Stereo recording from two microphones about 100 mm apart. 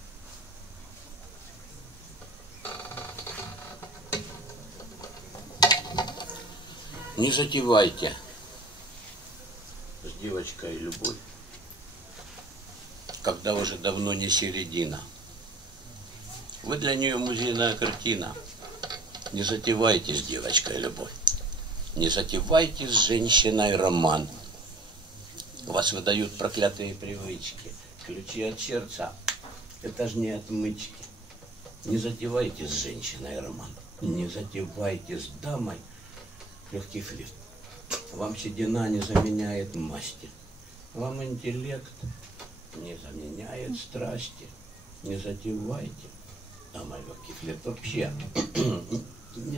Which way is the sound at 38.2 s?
Centre (ahead or behind).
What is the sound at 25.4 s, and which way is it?
Speech, 50° right (ahead or behind).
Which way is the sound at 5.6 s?
40° left (ahead or behind).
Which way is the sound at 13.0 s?
40° right (ahead or behind).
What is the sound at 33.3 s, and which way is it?
Speech, centre (ahead or behind).